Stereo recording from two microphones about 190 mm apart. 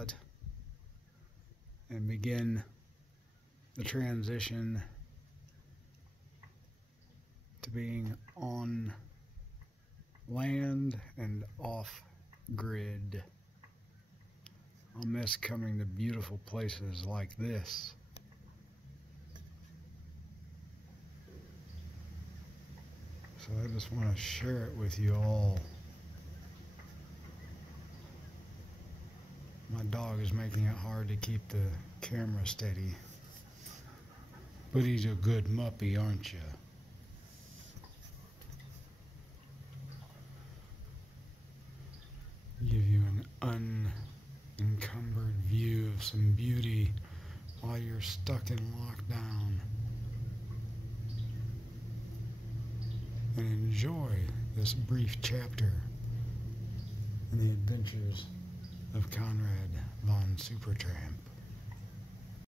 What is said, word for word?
and begin the transition to being on land and off grid. I'll miss coming to beautiful places like this. So I just want to share it with you all. My dog is making it hard to keep the camera steady. But he's a good muppy, aren't you? Give you an unencumbered view of some beauty while you're stuck in lockdown. And enjoy this brief chapter in the adventures of Conrad von Supertramp.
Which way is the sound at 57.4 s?
20° left (ahead or behind).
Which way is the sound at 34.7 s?
Centre (ahead or behind).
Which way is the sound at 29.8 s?
5° left (ahead or behind).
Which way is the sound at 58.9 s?
10° left (ahead or behind).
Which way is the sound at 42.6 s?
Centre (ahead or behind).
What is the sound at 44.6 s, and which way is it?
Music, 5° left (ahead or behind).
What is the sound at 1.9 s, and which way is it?
Speech, centre (ahead or behind).